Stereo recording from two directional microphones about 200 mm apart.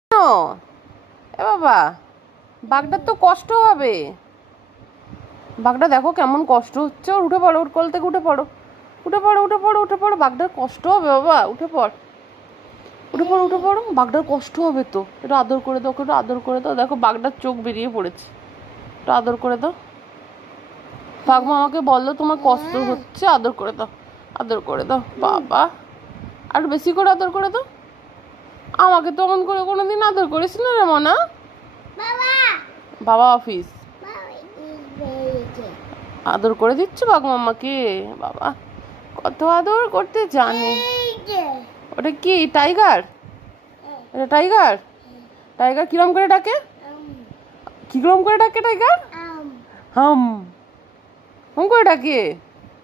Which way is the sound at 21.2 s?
15° left (ahead or behind).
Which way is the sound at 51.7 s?
10° left (ahead or behind).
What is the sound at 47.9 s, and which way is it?
A child's voice, 15° left (ahead or behind).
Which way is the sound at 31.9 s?
25° left (ahead or behind).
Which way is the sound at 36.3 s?
15° left (ahead or behind).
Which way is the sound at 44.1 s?
10° left (ahead or behind).